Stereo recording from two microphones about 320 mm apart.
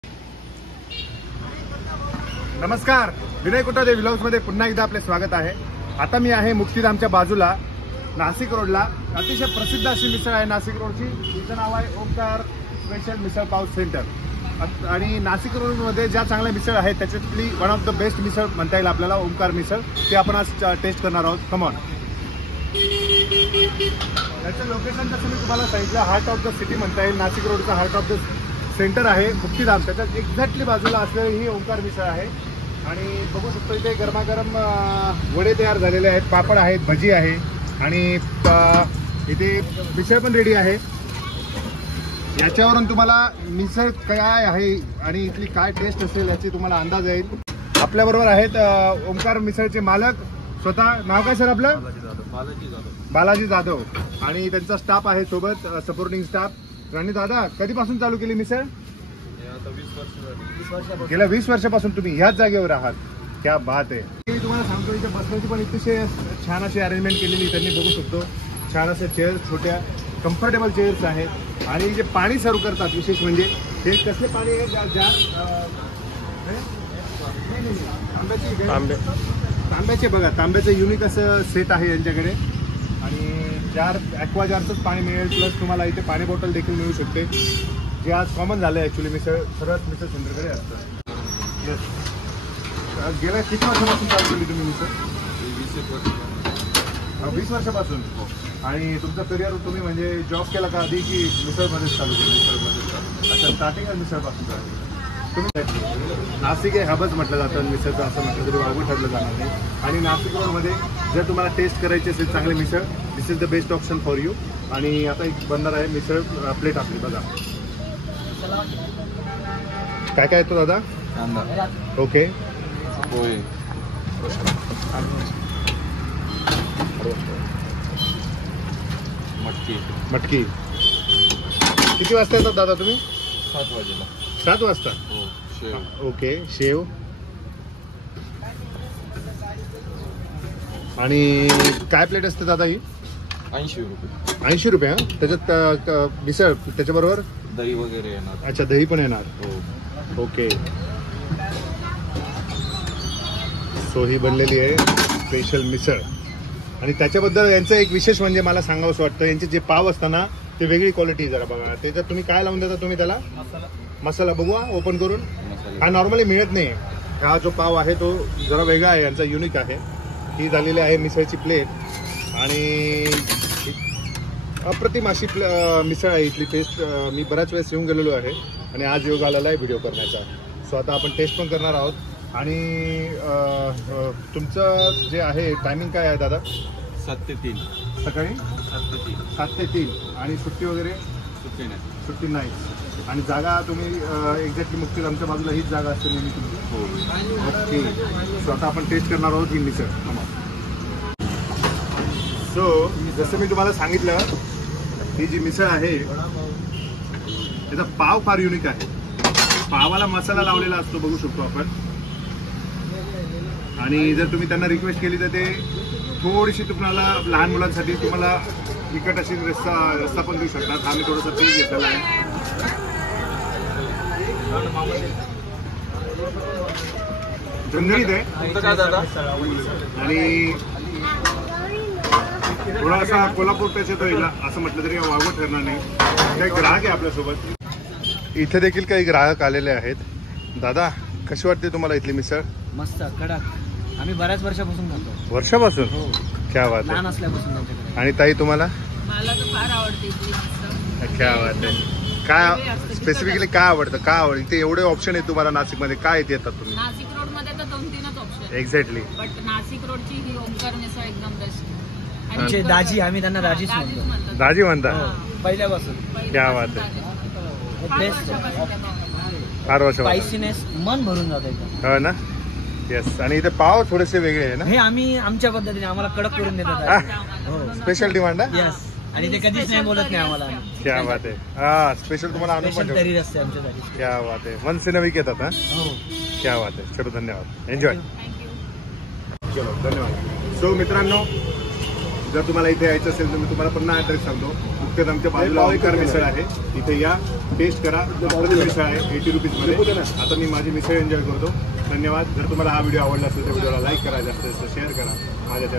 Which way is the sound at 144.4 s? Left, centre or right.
Right.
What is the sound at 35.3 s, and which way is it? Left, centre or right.
Speech, right.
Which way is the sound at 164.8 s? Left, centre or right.
Right.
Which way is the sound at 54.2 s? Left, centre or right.
Centre.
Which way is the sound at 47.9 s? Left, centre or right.
Right.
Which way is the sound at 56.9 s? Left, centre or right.
Right.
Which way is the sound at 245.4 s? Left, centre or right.
Centre.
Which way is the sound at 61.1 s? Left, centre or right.
Right.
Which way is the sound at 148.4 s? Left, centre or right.
Right.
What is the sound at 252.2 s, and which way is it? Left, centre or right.
Speech, centre.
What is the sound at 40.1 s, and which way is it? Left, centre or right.
Speech, right.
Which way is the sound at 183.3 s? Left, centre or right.
Right.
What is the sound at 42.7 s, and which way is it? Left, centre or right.
Speech, centre.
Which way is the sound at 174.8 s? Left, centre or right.
Right.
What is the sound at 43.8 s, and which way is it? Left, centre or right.
Speech, right.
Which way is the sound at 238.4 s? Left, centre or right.
Centre.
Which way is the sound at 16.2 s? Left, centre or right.
Centre.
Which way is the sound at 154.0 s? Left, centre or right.
Right.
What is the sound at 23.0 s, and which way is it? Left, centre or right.
Vehicle, right.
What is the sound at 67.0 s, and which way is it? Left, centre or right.
Speech, right.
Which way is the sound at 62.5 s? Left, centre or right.
Centre.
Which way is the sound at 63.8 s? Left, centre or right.
Centre.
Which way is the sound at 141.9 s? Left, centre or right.
Right.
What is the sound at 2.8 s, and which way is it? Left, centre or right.
A man's voice, centre.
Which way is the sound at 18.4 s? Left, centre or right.
Centre.